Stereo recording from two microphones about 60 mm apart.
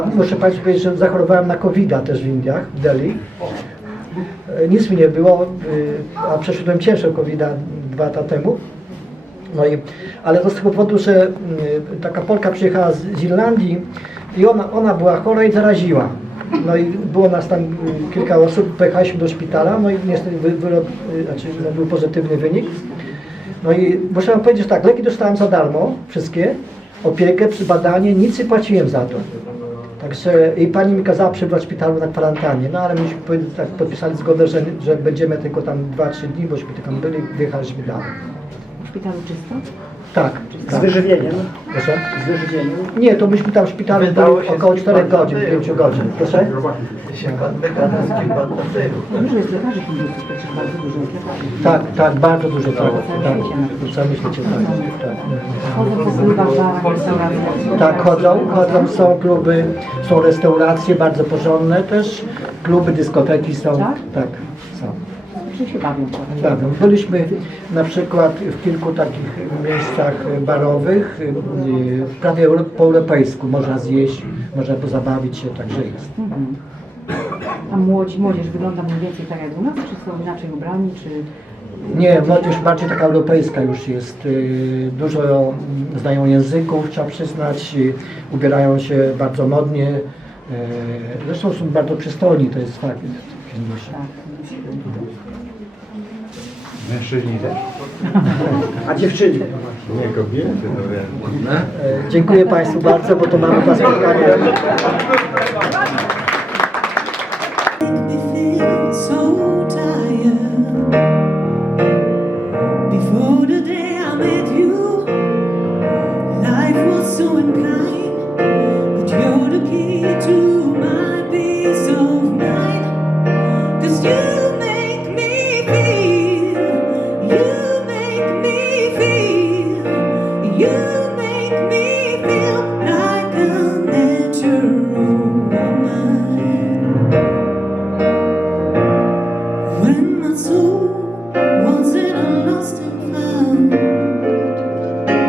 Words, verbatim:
Muszę Państwu powiedzieć, że zachorowałem na kowida też w Indiach, w Delhi. Nic mi nie było, a przeszedłem ciężko kowida dwa lata temu. No i, ale to z tego powodu, że taka Polka przyjechała z Irlandii i ona, ona była chora i zaraziła. No i było nas tam kilka osób, pojechaliśmy do szpitala, no i niestety wyrok, znaczy, no, był pozytywny wynik. No i muszę wam powiedzieć, że tak, leki dostałem za darmo, wszystkie, opiekę, przybadanie, nic nie płaciłem za to. Także i pani mi kazała przybywać w szpitalu na kwarantannie, no ale myśmy tak podpisali zgodę, że, że będziemy tylko tam dwa trzy dni, bośmy tam byli i wyjechaliśmy dalej. W szpitalu czysto? Tak. Z tak. wyżywieniem? Proszę? Z wyżywieniem? Nie, to myśmy tam w szpitalu byli około czterech godzin, pięciu godzin. Proszę? Się pan wykazał, z kim pan tam był. Dużo jest lekarzy hindusów, przecież bardzo dużo jest lekarzy. Tak, tak, bardzo dużo. Tak, tak, w całym świecie. Tak. Tak, chodzą, chodzą, są kluby, są restauracje bardzo porządne też, kluby, dyskoteki są. Tak? Tak, są. Się bawią. Bawią. Byliśmy na przykład w kilku takich miejscach barowych, prawie po europejsku, można zjeść, można pozabawić się, także jest. Mhm. A młodzi, młodzież wygląda mniej więcej tak jak u nas, czy są inaczej ubrani, czy... Nie, młodzież bardziej taka europejska już jest. Dużo znają języków, trzeba przyznać, ubierają się bardzo modnie. Zresztą są bardzo przystojni, to jest fakt. Mężczyźni też? A dziewczyny? Nie, kobiety, to wiem. Dziękuję Państwu bardzo, bo to mamy Was spotkanie.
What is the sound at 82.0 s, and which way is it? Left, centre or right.
Speech, centre.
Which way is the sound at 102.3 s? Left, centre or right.
Centre.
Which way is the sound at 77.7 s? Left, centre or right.
Right.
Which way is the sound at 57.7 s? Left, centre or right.
Centre.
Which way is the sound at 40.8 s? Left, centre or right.
Left.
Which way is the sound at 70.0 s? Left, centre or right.
Right.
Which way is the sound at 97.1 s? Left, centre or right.
Left.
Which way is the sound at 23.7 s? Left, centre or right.
Centre.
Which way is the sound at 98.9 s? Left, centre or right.
Left.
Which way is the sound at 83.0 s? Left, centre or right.
Centre.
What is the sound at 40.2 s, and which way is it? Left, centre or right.
Speech, centre.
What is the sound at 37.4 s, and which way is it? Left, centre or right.
Speech, centre.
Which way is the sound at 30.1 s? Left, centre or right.
Centre.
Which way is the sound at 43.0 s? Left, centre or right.
Centre.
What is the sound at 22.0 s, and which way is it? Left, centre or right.
Speech, centre.